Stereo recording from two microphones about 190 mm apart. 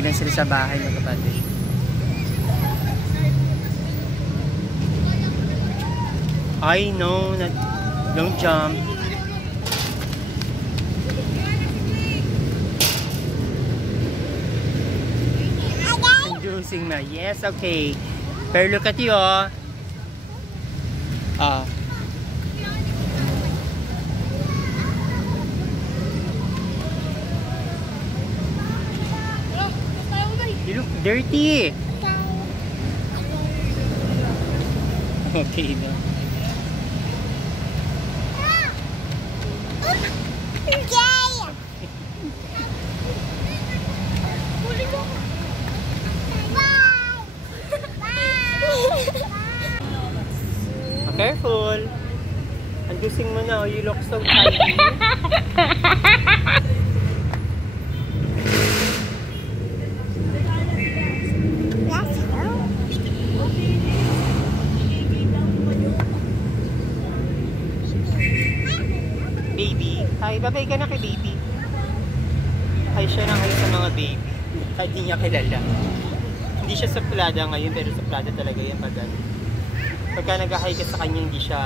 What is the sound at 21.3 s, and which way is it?
Speech, 35° left (ahead or behind).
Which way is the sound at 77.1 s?
5° right (ahead or behind).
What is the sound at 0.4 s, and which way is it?
Speech, 15° left (ahead or behind).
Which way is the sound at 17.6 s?
5° right (ahead or behind).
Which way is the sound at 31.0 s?
Centre (ahead or behind).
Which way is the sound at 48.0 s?
5° right (ahead or behind).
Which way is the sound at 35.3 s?
40° left (ahead or behind).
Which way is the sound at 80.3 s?
5° right (ahead or behind).